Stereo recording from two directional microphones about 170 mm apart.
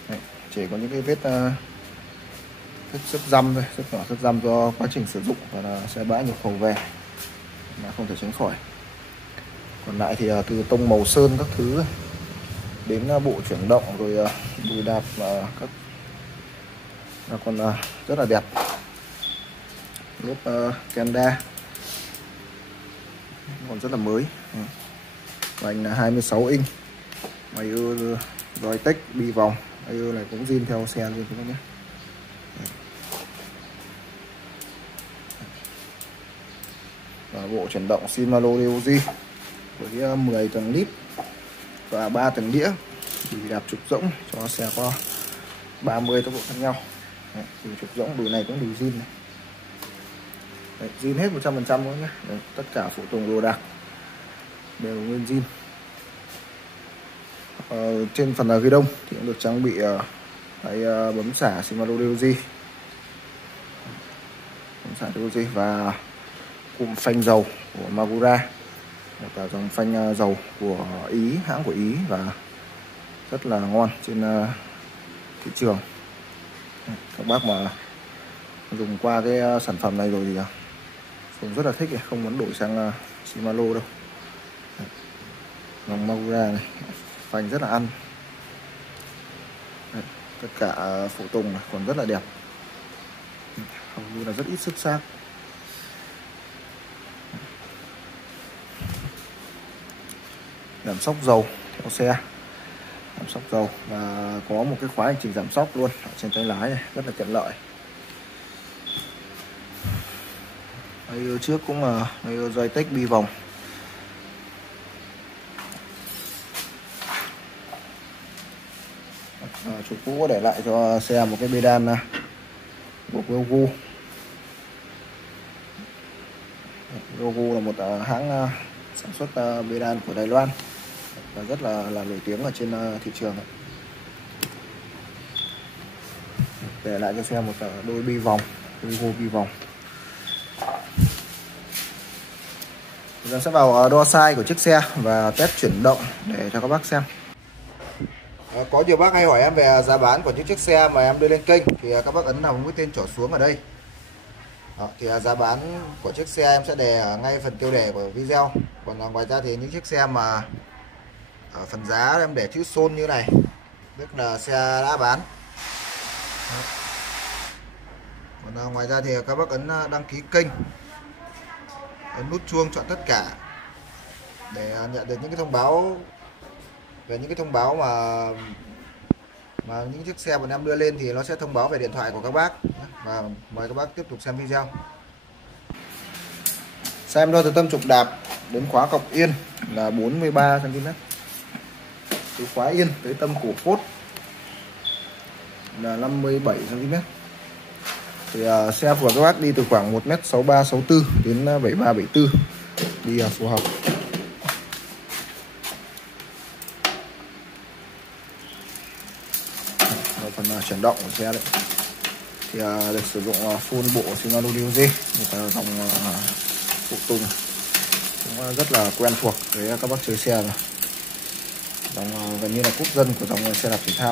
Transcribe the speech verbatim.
Đấy, chỉ có những cái vết uh, vết xước răm thôi, xước nhỏ xước răm do quá trình sử dụng và là xe bãi nhập khẩu về mà không thể tránh khỏi. Còn lại thì uh, từ tông màu sơn các thứ đến uh, bộ chuyển động rồi uh, đùi đạp uh, các là còn uh, rất là đẹp. Lốp uh, Kenda còn rất là mới. Vành là hai mươi sáu inch, máy ư Joytech bi vòng, máy ư này cũng zin theo xe luôn các bác nhé. Và bộ chuyển động Shimano Ryoji với mười tầng lít và ba tầng đĩa, đùi đạp trục rỗng cho xe có ba mươi tốc độ khác nhau. Đấy, đùi trục rỗng, đùi này cũng đùi zin này. Đấy, zin hết một trăm phần trăm luôn nhé. Đấy, tất cả phụ tùng đồ đạc đều nguyên zin. Ờ, trên phần ghi đông thì cũng được trang bị uh, cái uh, bấm xả Shimano Ryoji, bấm xả Ryoji và cụm phanh dầu của Magura, cả dòng phanh uh, dầu của Ý, hãng của Ý và rất là ngon trên uh, thị trường. Các bác mà dùng qua cái uh, sản phẩm này rồi thì uh, cũng rất là thích, không muốn đổi sang uh, Shimano đâu. Dòng Magura này phanh rất là ăn. Đấy, tất cả phụ tùng này còn rất là đẹp, hầu như là rất ít xước xác. Giảm sóc dầu theo xe, giảm sóc dầu và có một cái khóa hành trình giảm sóc luôn ở trên tay lái này, rất là tiện lợi. Đây trước cũng là Joytech bi vòng. À, chủ cũ có để lại cho xe một cái bê đan của Yogu. Yogu là một uh, hãng uh, sản xuất uh, bê đan của Đài Loan và rất là là nổi tiếng ở trên uh, thị trường. Để lại cho xe một uh, đôi bi vòng, Yogu bi vòng. Giờ sẽ vào uh, đo size của chiếc xe và test chuyển động để cho các bác xem. À, có nhiều bác hay hỏi em về giá bán của những chiếc xe mà em đưa lên kênh thì các bác ấn vào mũi tên trỏ xuống ở đây. Đó, thì giá bán của chiếc xe em sẽ đề ngay phần tiêu đề của video. Còn ngoài ra thì những chiếc xe mà ở phần giá em để chữ Son như này, tức là xe đã bán. Đó. Còn ngoài ra thì các bác ấn đăng ký kênh, ấn nút chuông chọn tất cả để nhận được những cái thông báo về những cái thông báo mà mà những chiếc xe bọn em đưa lên thì nó sẽ thông báo về điện thoại của các bác. Và mời các bác tiếp tục xem video. Xe em đo từ tâm trục đạp đến khóa cọc yên là bốn mươi ba xăng ti mét, từ khóa yên tới tâm cổ phốt là năm mươi bảy xăng ti mét. Thì uh, xe của các bác đi từ khoảng một mét sáu ba sáu tư đến bảy ba bảy tư đi uh, phù hợp. Phần uh, chuyển động của xe đấy thì uh, được sử dụng uh, full bộ Shimano Ryoji, một uh, dòng uh, phụ tùng cũng uh, rất là quen thuộc với các bác chơi xe rồi, dòng uh, gần như là quốc dân của dòng xe đạp thể thao.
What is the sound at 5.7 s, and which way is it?
Speech, 35° right (ahead or behind).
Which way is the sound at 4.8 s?
10° right (ahead or behind).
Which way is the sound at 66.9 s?
5° left (ahead or behind).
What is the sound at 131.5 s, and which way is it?
Speech, 5° left (ahead or behind).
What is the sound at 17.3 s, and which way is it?
Speech, 10° right (ahead or behind).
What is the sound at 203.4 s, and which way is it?
Speech, 35° left (ahead or behind).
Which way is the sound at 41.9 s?
Centre (ahead or behind).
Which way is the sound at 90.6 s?
20° left (ahead or behind).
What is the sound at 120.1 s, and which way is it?
Speech, 15° left (ahead or behind).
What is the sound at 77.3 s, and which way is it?
Speech, 15° right (ahead or behind).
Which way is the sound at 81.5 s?
10° right (ahead or behind).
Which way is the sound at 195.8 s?
25° right (ahead or behind).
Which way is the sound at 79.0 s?
5° right (ahead or behind).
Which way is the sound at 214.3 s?
5° right (ahead or behind).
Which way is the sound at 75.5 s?
15° right (ahead or behind).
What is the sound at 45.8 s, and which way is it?
Speech, 5° right (ahead or behind).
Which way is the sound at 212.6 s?
Centre (ahead or behind).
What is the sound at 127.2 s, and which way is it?
Speech, 5° left (ahead or behind).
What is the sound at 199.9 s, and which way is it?
Speech, 5° left (ahead or behind).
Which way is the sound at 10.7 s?
10° left (ahead or behind).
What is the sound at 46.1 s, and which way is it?
Speech, 10° left (ahead or behind).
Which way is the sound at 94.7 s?
10° right (ahead or behind).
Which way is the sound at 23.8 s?
20° left (ahead or behind).